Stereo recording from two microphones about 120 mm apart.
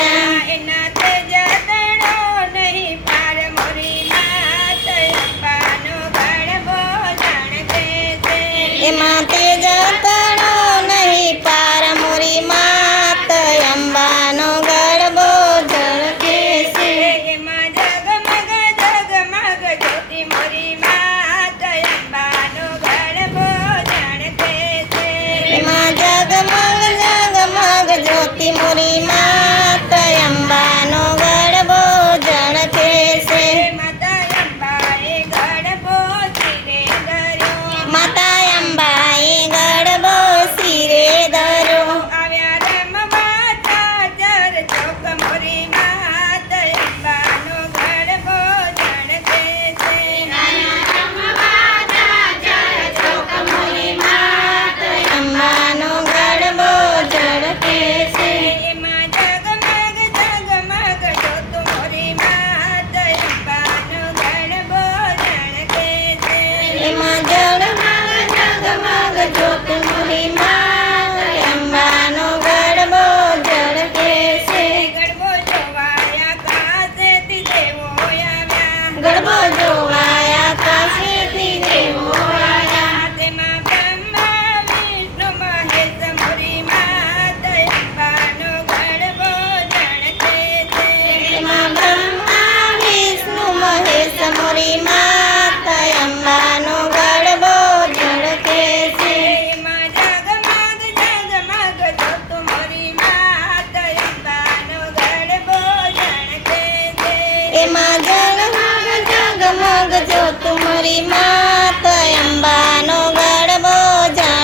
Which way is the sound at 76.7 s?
25° left (ahead or behind).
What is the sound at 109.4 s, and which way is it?
Child singing, centre (ahead or behind).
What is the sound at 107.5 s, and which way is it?
Music, 15° left (ahead or behind).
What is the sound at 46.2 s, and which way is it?
Clapping, 25° left (ahead or behind).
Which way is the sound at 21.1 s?
10° left (ahead or behind).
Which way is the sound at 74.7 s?
25° left (ahead or behind).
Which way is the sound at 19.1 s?
15° left (ahead or behind).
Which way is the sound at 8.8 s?
10° left (ahead or behind).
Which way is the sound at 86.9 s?
25° left (ahead or behind).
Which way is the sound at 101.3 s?
25° left (ahead or behind).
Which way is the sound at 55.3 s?
10° left (ahead or behind).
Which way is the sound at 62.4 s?
25° left (ahead or behind).